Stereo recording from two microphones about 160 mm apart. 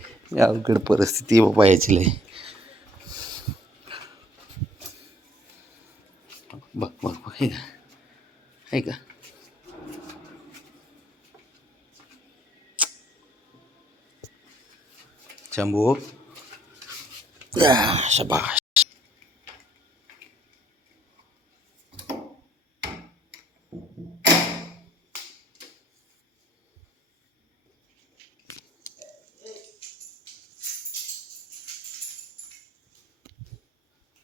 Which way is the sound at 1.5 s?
45° right (ahead or behind).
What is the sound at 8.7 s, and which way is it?
Speech, 5° right (ahead or behind).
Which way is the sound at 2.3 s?
35° right (ahead or behind).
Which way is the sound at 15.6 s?
10° right (ahead or behind).